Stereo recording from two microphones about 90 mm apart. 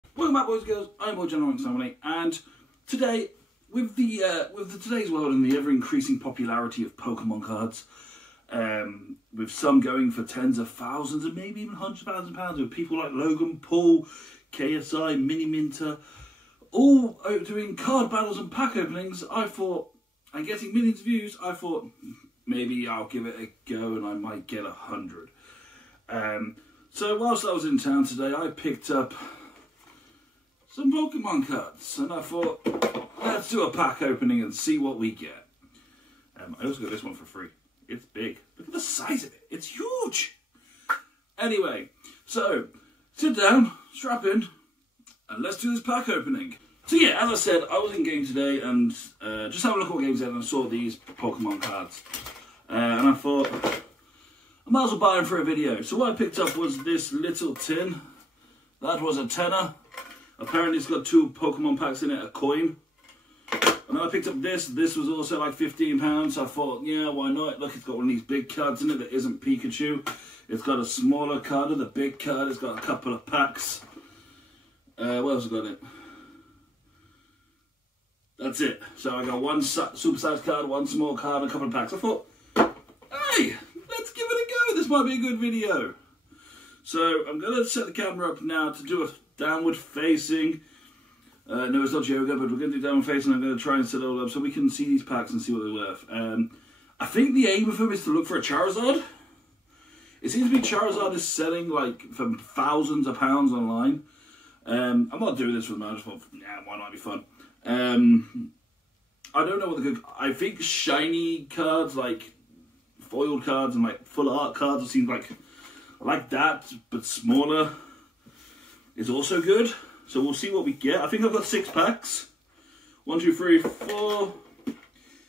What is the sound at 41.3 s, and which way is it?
A man's voice, 20° left (ahead or behind).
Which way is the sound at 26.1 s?
15° left (ahead or behind).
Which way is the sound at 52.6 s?
5° left (ahead or behind).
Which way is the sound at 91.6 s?
20° left (ahead or behind).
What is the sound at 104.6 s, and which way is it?
Speech, 15° left (ahead or behind).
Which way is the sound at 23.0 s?
15° left (ahead or behind).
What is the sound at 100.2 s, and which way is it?
A man's voice, 10° left (ahead or behind).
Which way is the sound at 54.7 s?
10° left (ahead or behind).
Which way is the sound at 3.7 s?
20° left (ahead or behind).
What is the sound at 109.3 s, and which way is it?
Speech, 15° left (ahead or behind).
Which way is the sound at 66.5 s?
30° left (ahead or behind).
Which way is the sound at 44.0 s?
20° left (ahead or behind).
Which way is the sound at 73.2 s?
20° left (ahead or behind).